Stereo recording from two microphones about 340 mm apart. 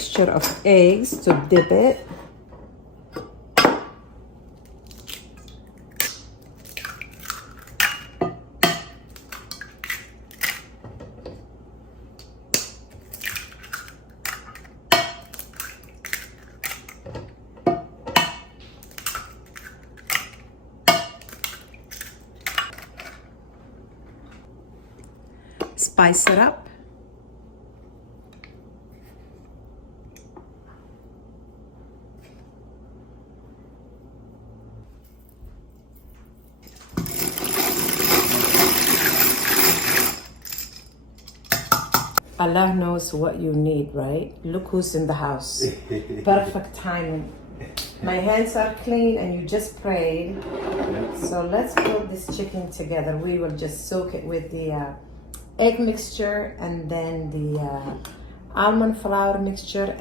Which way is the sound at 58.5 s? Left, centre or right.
Centre.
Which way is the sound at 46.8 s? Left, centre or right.
Centre.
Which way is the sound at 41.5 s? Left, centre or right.
Centre.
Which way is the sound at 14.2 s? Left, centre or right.
Centre.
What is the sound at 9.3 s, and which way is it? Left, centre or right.
Cutlery, centre.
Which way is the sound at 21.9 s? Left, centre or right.
Centre.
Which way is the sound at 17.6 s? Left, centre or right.
Centre.